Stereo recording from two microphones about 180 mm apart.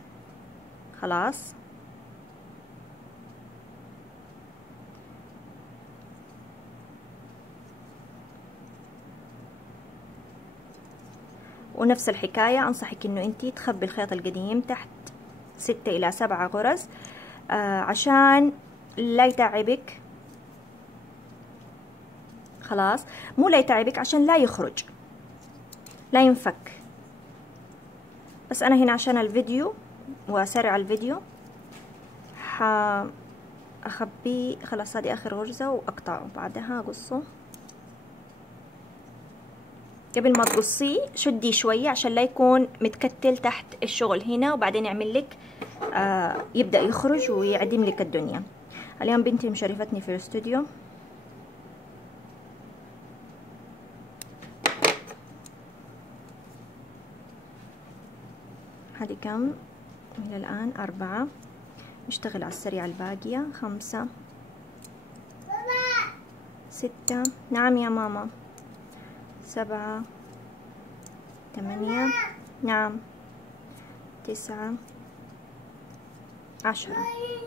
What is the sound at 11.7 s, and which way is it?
A woman's voice, 15° left (ahead or behind).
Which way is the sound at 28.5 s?
10° left (ahead or behind).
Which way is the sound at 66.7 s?
15° left (ahead or behind).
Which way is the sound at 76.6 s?
15° left (ahead or behind).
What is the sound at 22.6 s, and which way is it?
A woman's voice, 10° left (ahead or behind).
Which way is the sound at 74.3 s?
15° left (ahead or behind).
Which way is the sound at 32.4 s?
10° left (ahead or behind).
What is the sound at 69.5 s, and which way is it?
A woman's voice, 15° left (ahead or behind).